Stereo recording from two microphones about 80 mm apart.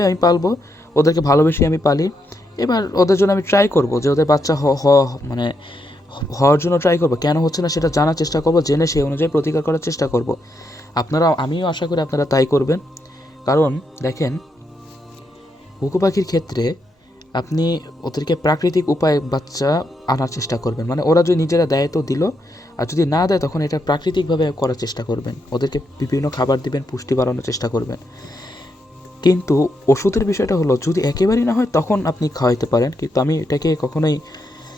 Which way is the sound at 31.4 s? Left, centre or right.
Left.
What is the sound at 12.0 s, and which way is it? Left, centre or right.
Speech, left.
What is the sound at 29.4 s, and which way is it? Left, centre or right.
Speech, left.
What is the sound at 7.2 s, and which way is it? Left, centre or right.
Speech, left.